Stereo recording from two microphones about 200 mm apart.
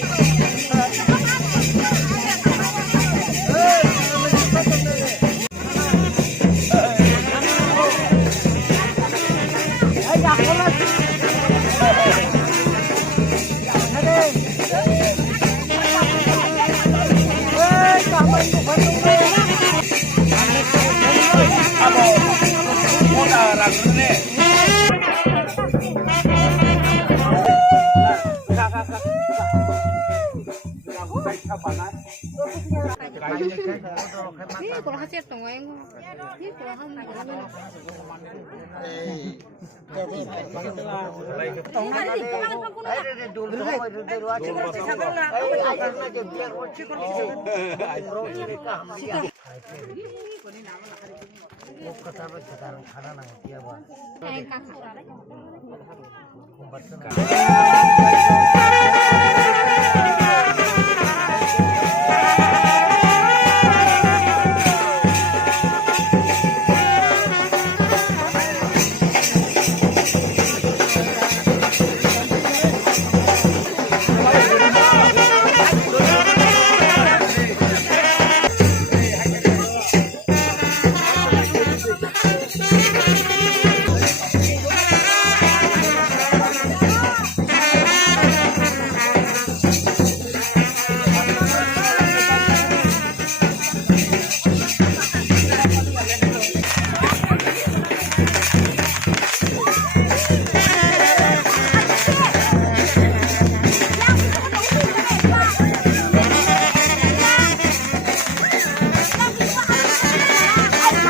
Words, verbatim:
Ini kalau hasil tengeng, ini kalau ham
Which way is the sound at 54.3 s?
25° right (ahead or behind).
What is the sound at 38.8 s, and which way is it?
A man's voice, 30° left (ahead or behind).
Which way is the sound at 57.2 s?
20° left (ahead or behind).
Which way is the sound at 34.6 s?
55° right (ahead or behind).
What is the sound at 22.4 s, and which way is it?
Music, 50° left (ahead or behind).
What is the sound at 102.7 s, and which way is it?
Music, 50° left (ahead or behind).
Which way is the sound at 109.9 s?
55° left (ahead or behind).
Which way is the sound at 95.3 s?
55° left (ahead or behind).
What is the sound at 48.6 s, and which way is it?
Music, 20° left (ahead or behind).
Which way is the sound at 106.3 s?
45° left (ahead or behind).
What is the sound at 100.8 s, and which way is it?
Music, 35° left (ahead or behind).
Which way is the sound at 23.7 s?
50° left (ahead or behind).